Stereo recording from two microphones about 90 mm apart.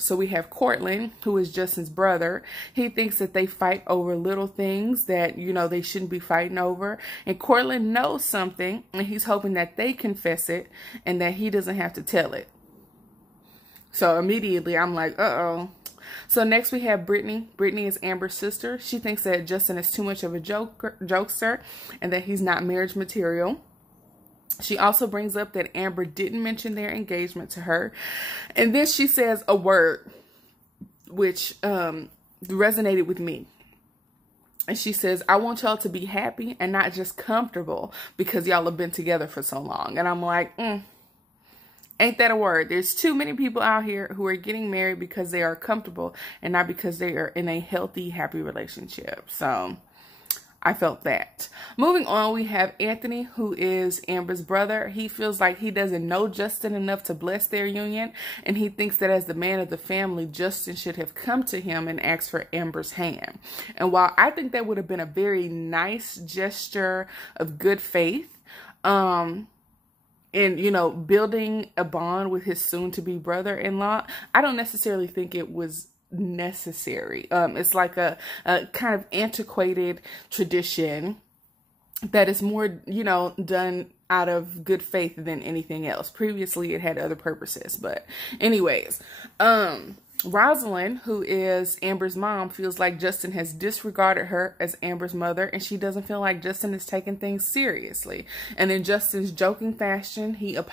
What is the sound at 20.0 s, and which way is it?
A woman's voice, 35° right (ahead or behind).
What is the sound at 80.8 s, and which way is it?
A woman's voice, 40° right (ahead or behind).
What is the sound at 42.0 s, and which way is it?
Speech, 40° right (ahead or behind).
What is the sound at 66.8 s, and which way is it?
Speech, 15° right (ahead or behind).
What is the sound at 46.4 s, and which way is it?
Speech, 40° right (ahead or behind).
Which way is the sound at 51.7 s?
25° right (ahead or behind).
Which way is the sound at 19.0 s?
45° right (ahead or behind).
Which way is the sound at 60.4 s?
35° right (ahead or behind).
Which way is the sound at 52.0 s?
50° right (ahead or behind).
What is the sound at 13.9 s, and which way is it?
A woman's voice, 35° right (ahead or behind).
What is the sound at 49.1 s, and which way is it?
Speech, 30° right (ahead or behind).